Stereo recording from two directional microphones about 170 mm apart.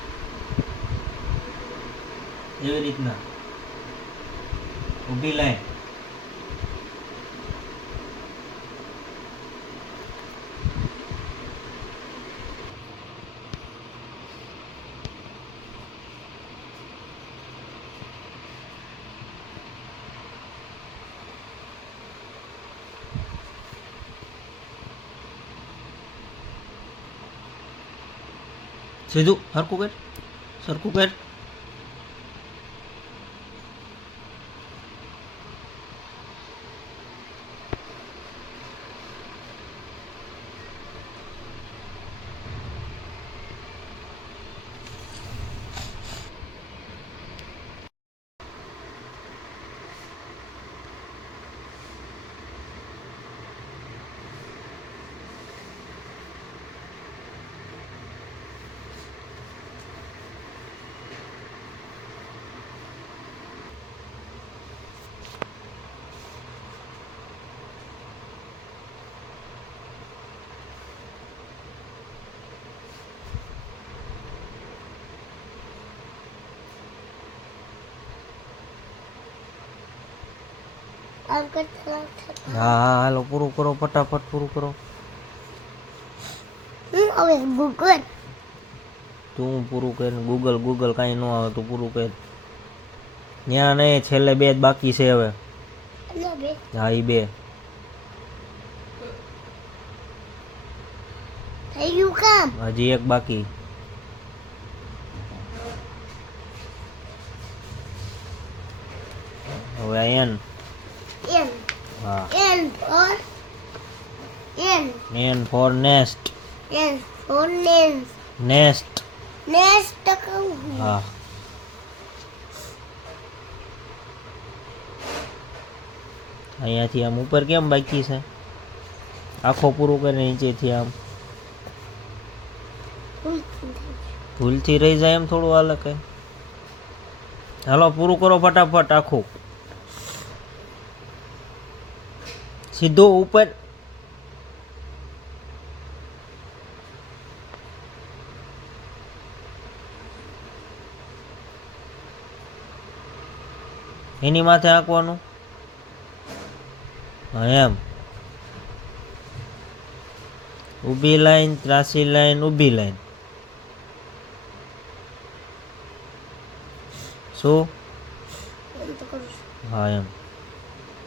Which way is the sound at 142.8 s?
25° left (ahead or behind).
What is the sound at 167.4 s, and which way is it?
Speech, 25° left (ahead or behind).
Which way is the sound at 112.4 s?
30° right (ahead or behind).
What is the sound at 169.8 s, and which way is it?
Speech, 30° left (ahead or behind).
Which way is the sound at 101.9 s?
25° right (ahead or behind).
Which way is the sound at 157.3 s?
30° left (ahead or behind).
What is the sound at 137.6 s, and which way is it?
Speech, 30° left (ahead or behind).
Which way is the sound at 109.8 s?
15° left (ahead or behind).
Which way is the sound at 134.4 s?
30° left (ahead or behind).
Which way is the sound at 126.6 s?
30° left (ahead or behind).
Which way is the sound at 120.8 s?
30° left (ahead or behind).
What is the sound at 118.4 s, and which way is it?
Speech, 30° left (ahead or behind).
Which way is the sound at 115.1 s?
25° left (ahead or behind).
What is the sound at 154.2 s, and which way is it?
Speech, 30° left (ahead or behind).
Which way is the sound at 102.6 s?
10° left (ahead or behind).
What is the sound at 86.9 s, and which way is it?
A child's voice, 30° right (ahead or behind).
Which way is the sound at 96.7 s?
15° left (ahead or behind).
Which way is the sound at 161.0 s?
30° left (ahead or behind).